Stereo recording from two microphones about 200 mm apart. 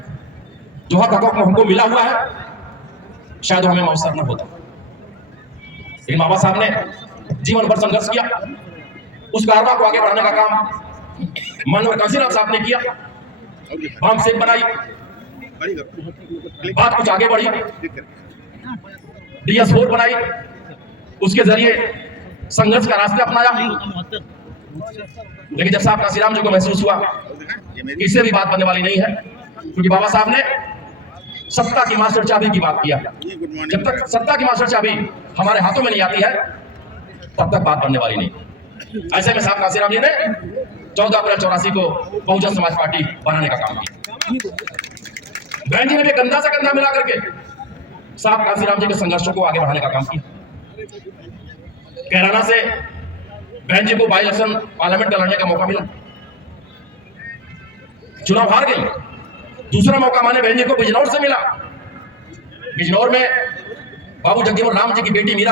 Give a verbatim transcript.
जो हक हमको मिला हुआ है शायद हमें मौसर न होता। लेकिन बाबा साहब ने जीवन भर संघर्ष किया, उस कारवा को आगे बढ़ाने का काम मानव काशीराम साहब ने किया। हम से बनाई, बात कुछ आगे बढ़ी, डीएस फोर बनाई, उसके जरिए संघर्ष का रास्ता अपनाया। लेकिन जब साहब काशीराम जी को महसूस हुआ इससे भी बात बनने वाली नहीं है, क्योंकि बाबा साहब ने सत्ता की मास्टर चाबी की बात किया। जब तक सत्ता की मास्टर चाबी हमारे हाथों में नहीं आती है तब तक बात बनने वाली नहीं। ऐसे में साहब काशीराम जी ने चौदह अप्रैल चौरासी को बहुजन समाज पार्टी बनाने का काम किया। बहन जी ने भी कंधा से कंधा मिला करके साहब काशीराम जी के संघर्षों को आगे बढ़ाने का काम किया। कैराना से बहन जी को बाई इलेक्शन पार्लियामेंट का लड़ने का मौका मिला, चुनाव हार गई। दूसरा मौका माने बहन जी को बिजनौर से मिला। बिजनौर में बाबू जगजीवन राम जी की बेटी मीरा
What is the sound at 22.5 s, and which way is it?
A man's voice, 50° left (ahead or behind).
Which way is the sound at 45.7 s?
45° left (ahead or behind).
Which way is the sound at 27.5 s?
55° right (ahead or behind).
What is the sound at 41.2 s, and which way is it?
A man's voice, 45° left (ahead or behind).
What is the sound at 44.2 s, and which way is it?
Speech, 55° right (ahead or behind).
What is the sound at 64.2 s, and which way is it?
A man's voice, 50° left (ahead or behind).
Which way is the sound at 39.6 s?
45° left (ahead or behind).